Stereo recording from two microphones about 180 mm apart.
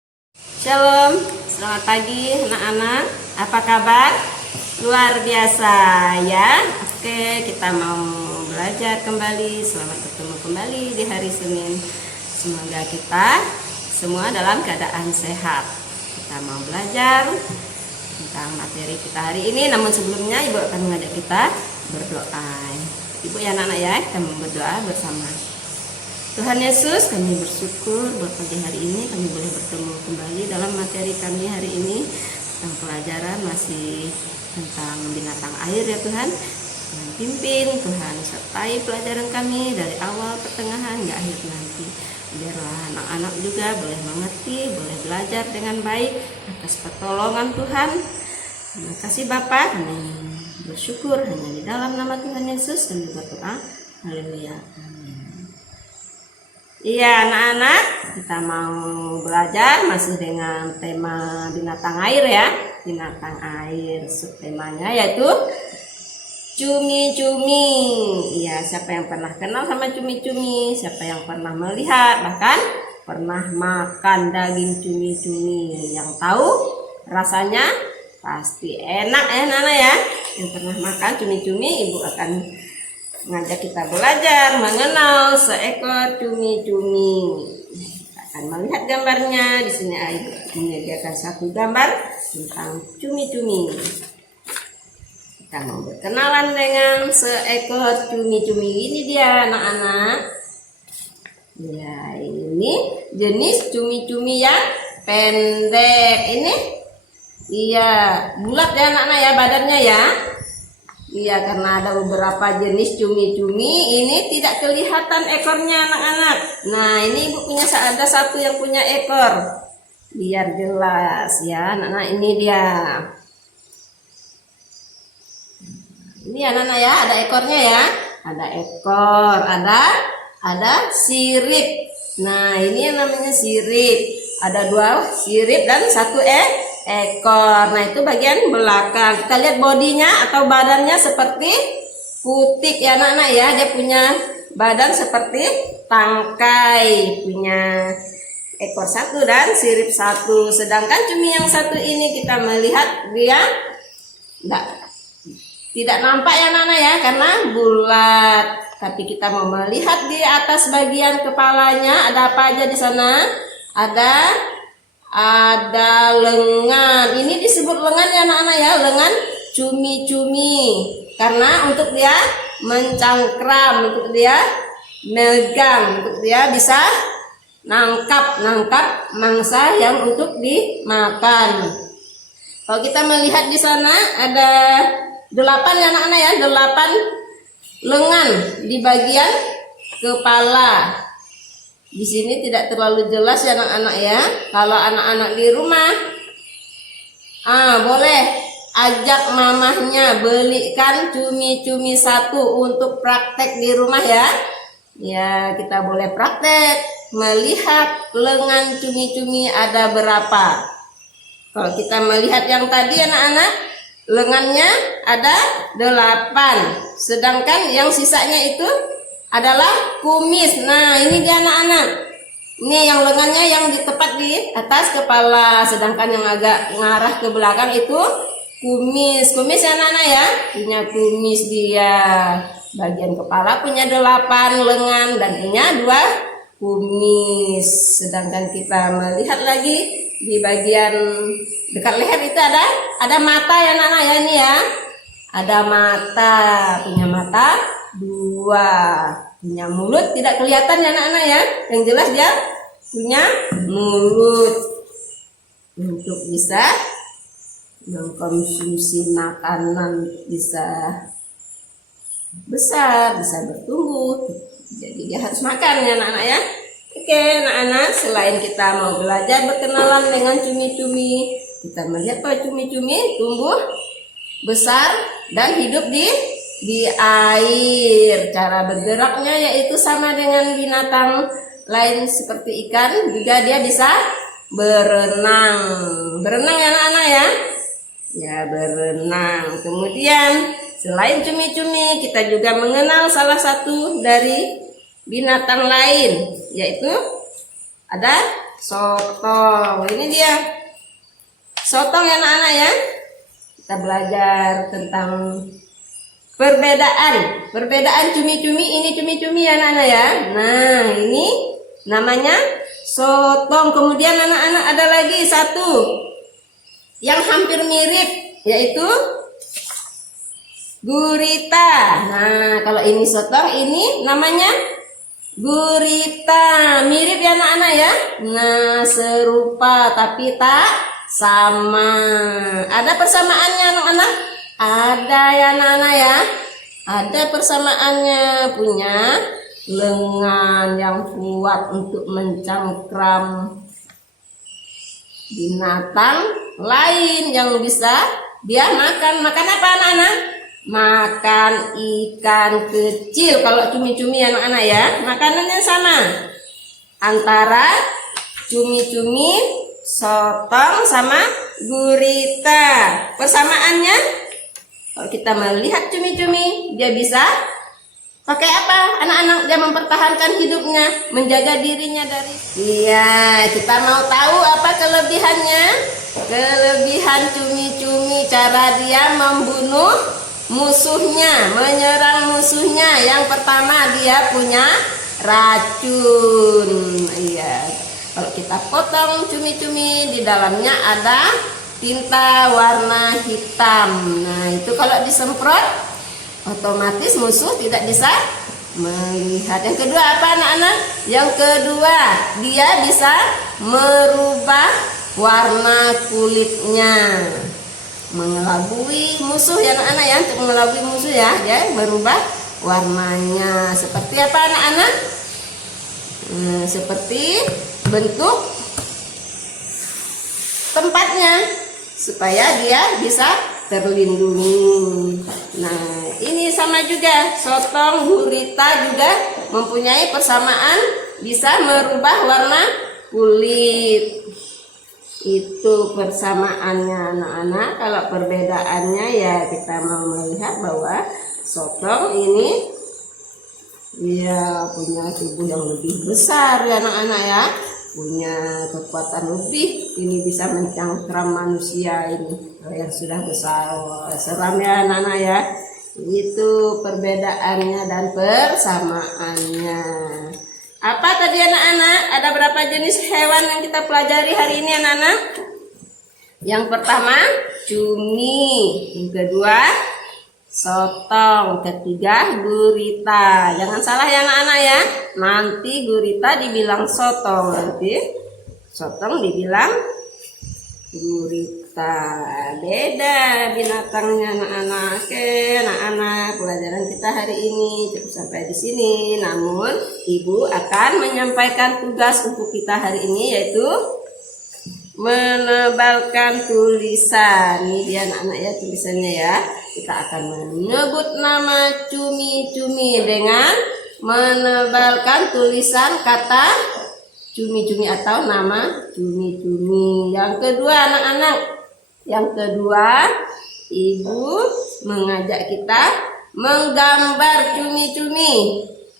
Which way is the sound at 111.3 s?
20° left (ahead or behind).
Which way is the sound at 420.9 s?
15° left (ahead or behind).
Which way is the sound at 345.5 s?
25° left (ahead or behind).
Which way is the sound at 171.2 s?
25° left (ahead or behind).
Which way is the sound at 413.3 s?
15° left (ahead or behind).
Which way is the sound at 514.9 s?
15° left (ahead or behind).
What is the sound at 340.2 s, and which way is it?
A woman's voice, 25° left (ahead or behind).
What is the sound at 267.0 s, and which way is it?
A woman's voice, centre (ahead or behind).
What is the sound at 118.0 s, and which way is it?
A woman's voice, 15° left (ahead or behind).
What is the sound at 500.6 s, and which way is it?
Mantra, 20° left (ahead or behind).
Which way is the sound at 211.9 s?
15° left (ahead or behind).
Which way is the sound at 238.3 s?
15° left (ahead or behind).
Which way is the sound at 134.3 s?
25° left (ahead or behind).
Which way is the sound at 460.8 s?
15° left (ahead or behind).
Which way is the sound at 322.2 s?
25° left (ahead or behind).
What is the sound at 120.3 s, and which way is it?
A woman's voice, 10° left (ahead or behind).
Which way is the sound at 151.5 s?
15° left (ahead or behind).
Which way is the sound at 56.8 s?
5° left (ahead or behind).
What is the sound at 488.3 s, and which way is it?
Speech, 10° left (ahead or behind).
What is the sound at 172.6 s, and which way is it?
A woman's voice, 25° left (ahead or behind).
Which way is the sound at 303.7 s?
15° left (ahead or behind).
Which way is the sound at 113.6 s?
20° left (ahead or behind).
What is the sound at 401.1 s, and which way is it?
A woman's voice, 15° left (ahead or behind).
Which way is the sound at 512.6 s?
5° left (ahead or behind).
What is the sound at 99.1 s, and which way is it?
A woman's voice, 25° left (ahead or behind).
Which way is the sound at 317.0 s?
20° left (ahead or behind).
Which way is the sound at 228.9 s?
30° left (ahead or behind).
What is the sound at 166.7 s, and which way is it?
Music, 25° left (ahead or behind).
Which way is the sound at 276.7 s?
15° left (ahead or behind).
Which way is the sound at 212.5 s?
15° left (ahead or behind).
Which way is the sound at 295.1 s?
10° left (ahead or behind).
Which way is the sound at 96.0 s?
10° left (ahead or behind).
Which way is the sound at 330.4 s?
25° left (ahead or behind).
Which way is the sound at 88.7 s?
5° left (ahead or behind).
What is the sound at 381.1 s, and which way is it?
A woman's voice, 20° left (ahead or behind).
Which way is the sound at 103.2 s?
20° left (ahead or behind).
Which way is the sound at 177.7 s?
20° left (ahead or behind).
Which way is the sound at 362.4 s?
5° left (ahead or behind).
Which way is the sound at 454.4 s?
15° left (ahead or behind).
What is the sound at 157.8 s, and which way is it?
A woman's voice, 20° left (ahead or behind).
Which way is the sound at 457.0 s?
20° left (ahead or behind).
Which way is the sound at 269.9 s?
20° left (ahead or behind).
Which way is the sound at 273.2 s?
10° left (ahead or behind).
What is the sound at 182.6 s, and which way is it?
A woman's voice, 20° left (ahead or behind).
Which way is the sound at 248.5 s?
25° left (ahead or behind).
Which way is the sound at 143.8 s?
25° left (ahead or behind).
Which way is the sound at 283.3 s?
20° left (ahead or behind).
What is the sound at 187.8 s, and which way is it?
A woman's voice, 20° left (ahead or behind).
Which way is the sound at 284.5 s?
15° left (ahead or behind).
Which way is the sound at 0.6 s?
5° left (ahead or behind).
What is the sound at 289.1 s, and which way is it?
Speech, 5° left (ahead or behind).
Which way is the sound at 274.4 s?
15° left (ahead or behind).